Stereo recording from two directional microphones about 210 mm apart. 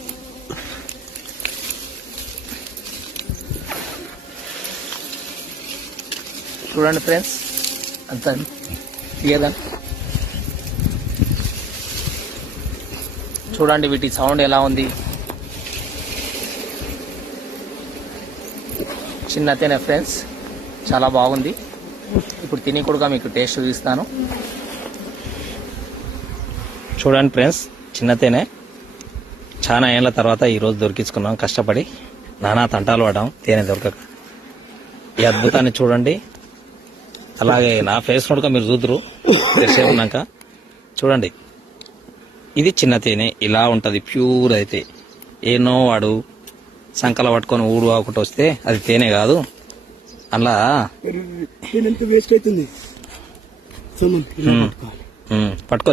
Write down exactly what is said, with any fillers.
చూడండి ఫ్రెండ్స్, అంత గేదె చూడండి, వీటి సౌండ్ ఎలా ఉంది. చిన్న తేనె ఫ్రెండ్స్, చాలా బాగుంది. ఇప్పుడు తిని కూడా మీకు టేస్ట్ చూపిస్తాను. చూడండి ఫ్రెండ్స్, చిన్న తేనె చాలా ఏళ్ళ తర్వాత ఈరోజు దొరికించుకున్నాం. కష్టపడి నానా తంటాలు పడ్డాం తేనె దొరకక. ఈ అద్భుతాన్ని చూడండి. అలాగే నా ఫేస్ కూడా మీరు చూద్దరు తెరిసే ఉన్నాక. చూడండి, ఇది చిన్న తేనె ఇలా ఉంటుంది. ప్యూర్ అయితే ఏనో వాడు సంకల పట్టుకొని ఊడు ఒకటి వస్తే అది తేనె కాదు. అలా పట్టుకొని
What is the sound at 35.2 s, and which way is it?
Speech, 10° left (ahead or behind).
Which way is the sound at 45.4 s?
5° left (ahead or behind).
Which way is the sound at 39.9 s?
5° left (ahead or behind).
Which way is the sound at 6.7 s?
10° right (ahead or behind).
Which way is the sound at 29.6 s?
Centre (ahead or behind).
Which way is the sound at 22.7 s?
15° right (ahead or behind).